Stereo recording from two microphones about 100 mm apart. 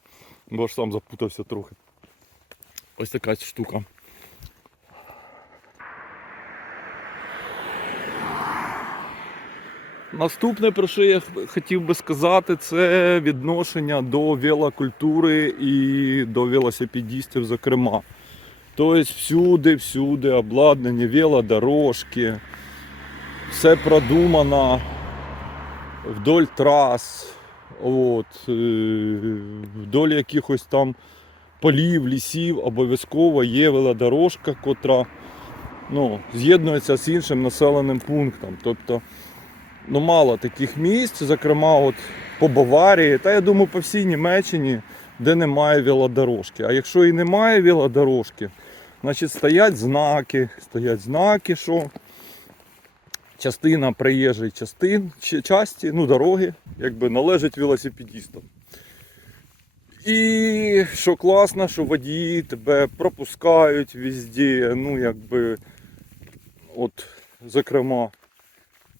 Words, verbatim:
бо аж сам запутався трохи. Ось така штука. Наступне, про що я хотів би сказати, це відношення до велокультури і до велосипедистів, зокрема. Тобто всюди, всюди обладнані велодорожки, все продумано вдоль трас, от, вдоль якихось там полів, лісів обов'язково є велодорожка, котра ну, з'єднується з іншим населеним пунктом. Тобто, ну, мало таких місць, зокрема от по Баварії, та я думаю по всій Німеччині, де немає велодорожки. А якщо і немає велодорожки, значить стоять знаки, стоять знаки, що частина проїжджої частин, часті, ну дороги, якби належить велосипедистам. І що класно, що водії тебе пропускають везде, ну якби, от, зокрема,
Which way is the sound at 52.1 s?
40° left (ahead or behind).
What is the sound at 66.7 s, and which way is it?
Speech, 30° left (ahead or behind).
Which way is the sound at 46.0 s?
45° left (ahead or behind).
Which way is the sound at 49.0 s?
20° left (ahead or behind).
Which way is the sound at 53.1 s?
35° left (ahead or behind).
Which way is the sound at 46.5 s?
35° left (ahead or behind).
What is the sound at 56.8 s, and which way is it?
Speech, 20° left (ahead or behind).